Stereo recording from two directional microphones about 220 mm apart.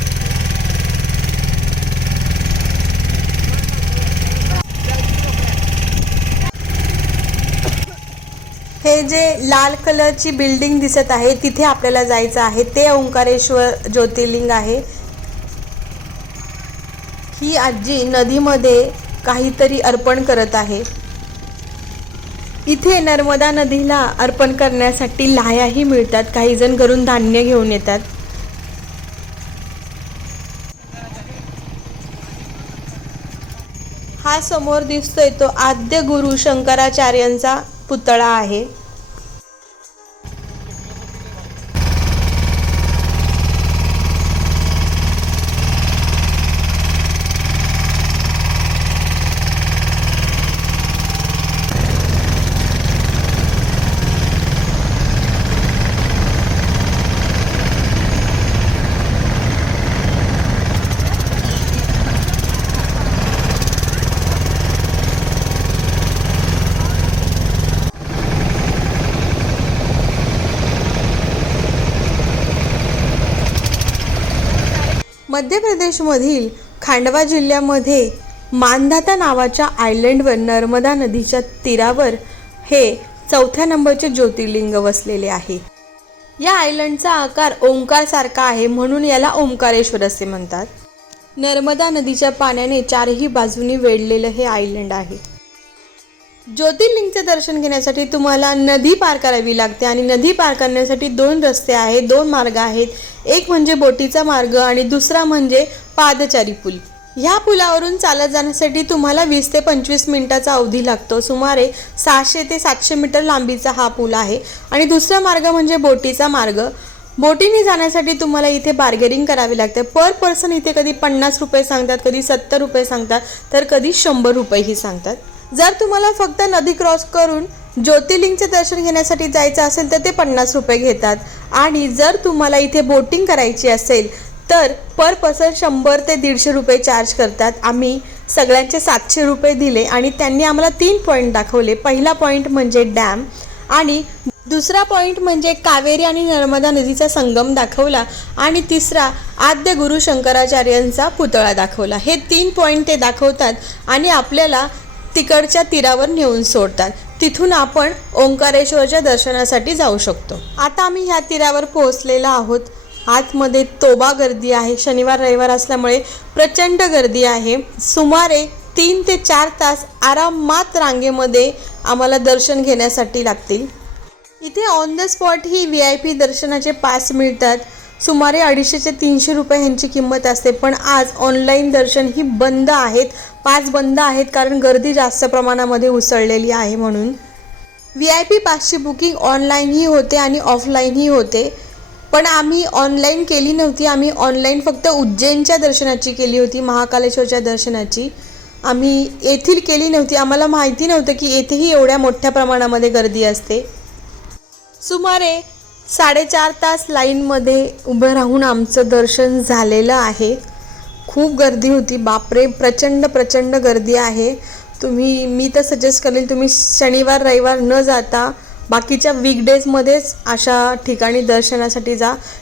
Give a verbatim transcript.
हे जे लाल कलरची बिल्डिंग दिसत आहे तिथे आपल्याला जायचं आहे, ते ओंकारेश्वर ज्योतिर्लिंग आहे। ही आजी नदीमध्ये काहीतरी अर्पण करत आहे। इथे नर्मदा नदीला अर्पण करण्यासाठी लाह्याही मिळतात, काही जण घरून धान्य घेऊन येतात। हा समोर दिसतोय तो आद्य गुरु शंकराचार्यांचा पुतळा आहे। मध्य प्रदेशमधील खांडवा जिल्ह्यामध्ये मानधाता नावाच्या आयलंडवर नर्मदा नदीच्या तीरावर हे चौथ्या नंबरचे ज्योतिर्लिंग वसलेले आहे। या आयलंडचा आकार ओंकार सारखा आहे, म्हणून याला ओंकारेश्वर असे म्हणतात। नर्मदा नदीच्या पाण्याने चारही बाजूनी वेढलेलं हे आयलंड आहे। ज्योतिर्लिंगचे दर्शन घेण्यासाठी तुम्हाला नदी पार करावी लागते आणि नदी पार करण्यासाठी दोन रस्ते आहेत, दोन मार्ग आहेत। एक म्हणजे बोटीचा मार्ग आणि दुसरा म्हणजे पादचारी पूल। ह्या पुलावरून चालत जाण्यासाठी तुम्हाला वीस ते पंचवीस मिनिटाचा अवधी लागतो। सुमारे सहाशे ते सातशे मीटर लांबीचा हा पूल आहे। आणि दुसरा मार्ग म्हणजे बोटीचा मार्ग। बोटीने जाण्यासाठी तुम्हाला इथे बार्गेनिंग करावी लागते। पर पर्सन इथे कधी पन्नास रुपये सांगतात, कधी सत्तर रुपये सांगतात, तर कधी शंभर रुपयेही सांगतात। जर तुम्हाला फक्त नदी क्रॉस करून ज्योतिर्लिंगचे दर्शन घेण्यासाठी जायचं असेल तर ते पन्नास रुपये घेतात आणि जर तुम्हाला इथे बोटिंग करायची असेल तर पर पर्सन शंभर ते दीडशे रुपये चार्ज करतात। आम्ही सगळ्यांचे सातशे रुपये दिले आणि त्यांनी आम्हाला तीन पॉईंट दाखवले। पहिला पॉईंट म्हणजे डॅम आणि दुसरा पॉईंट म्हणजे कावेरी आणि नर्मदा नदीचा संगम दाखवला आणि तिसरा आद्य गुरु शंकराचार्यांचा पुतळा दाखवला। हे तीन पॉईंट ते दाखवतात आणि आपल्याला तिकडच्या तीरावर नेऊन सोडतात। तिथून आपण ओंकारेश्वरच्या दर्शनासाठी जाऊ शकतो। आता आम्ही ह्या तीरावर पोहोचलेलो आहोत। आतमध्ये तोबा गर्दी आहे, शनिवार रविवार असल्यामुळे प्रचंड गर्दी आहे। सुमारे तीन ते चार तास आरामात रांगेमध्ये आम्हाला दर्शन घेण्यासाठी लागतील। इथे on the spot he V I P दर्शनाचे pass मिळतात। सुमारे अडीचशे ते तीनशे रुपये ह्यांची किंमत असते, पण आज ऑनलाईन दर्शन ही बंद आहेत, पास बंद आहेत कारण गर्दी जास्त प्रमाणामध्ये उसळलेली आहे म्हणून। व्ही आय पी पासची बुकिंग ऑनलाईनही होते आणि ऑफलाईनही होते, पण आम्ही ऑनलाईन केली नव्हती। आम्ही ऑनलाईन फक्त उज्जैनच्या दर्शनाची केली होती, महाकालेश्वरच्या दर्शनाची आम्ही येथील केली नव्हती। आम्हाला माहिती नव्हतं की येथेही एवढ्या मोठ्या प्रमाणामध्ये गर्दी असते। सुमारे साडेचार तास लाईनमध्ये उभं राहून आमचं दर्शन झालेलं आहे। खूप गर्दी होती, बापरे, प्रचंड प्रचंड गर्दी आहे। तुम्ही मी तर सजेस्ट करेल तुम्ही शनिवार रविवार न जाता बाकीच्या वीकडेजमध्येच अशा ठिकाणी दर्शनासाठी जा।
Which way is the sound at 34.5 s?
5° left (ahead or behind).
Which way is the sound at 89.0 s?
10° left (ahead or behind).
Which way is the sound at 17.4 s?
10° left (ahead or behind).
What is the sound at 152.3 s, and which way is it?
A woman's voice, 15° left (ahead or behind).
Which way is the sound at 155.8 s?
15° left (ahead or behind).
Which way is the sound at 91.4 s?
20° left (ahead or behind).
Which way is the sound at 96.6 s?
10° left (ahead or behind).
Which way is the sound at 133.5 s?
15° left (ahead or behind).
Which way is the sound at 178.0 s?
10° left (ahead or behind).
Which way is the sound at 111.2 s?
10° left (ahead or behind).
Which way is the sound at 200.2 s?
10° left (ahead or behind).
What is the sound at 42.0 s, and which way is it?
Vehicle, 5° left (ahead or behind).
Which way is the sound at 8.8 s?
15° left (ahead or behind).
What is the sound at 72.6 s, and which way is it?
Vehicle, 5° left (ahead or behind).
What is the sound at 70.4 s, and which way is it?
Vehicle, centre (ahead or behind).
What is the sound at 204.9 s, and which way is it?
A woman's voice, 20° left (ahead or behind).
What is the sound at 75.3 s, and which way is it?
A woman's voice, 15° left (ahead or behind).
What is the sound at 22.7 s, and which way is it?
A woman's voice, 10° left (ahead or behind).